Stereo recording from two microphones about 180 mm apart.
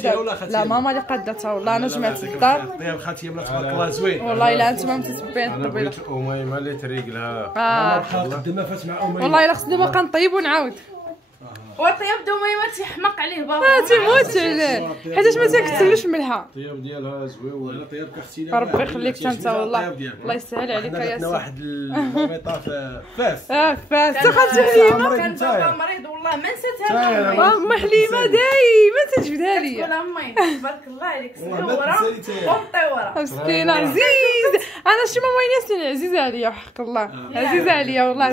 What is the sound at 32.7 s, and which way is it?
A woman's voice, 10° left (ahead or behind).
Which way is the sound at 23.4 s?
5° left (ahead or behind).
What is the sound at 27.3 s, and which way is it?
Speech, 20° left (ahead or behind).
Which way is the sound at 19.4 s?
Centre (ahead or behind).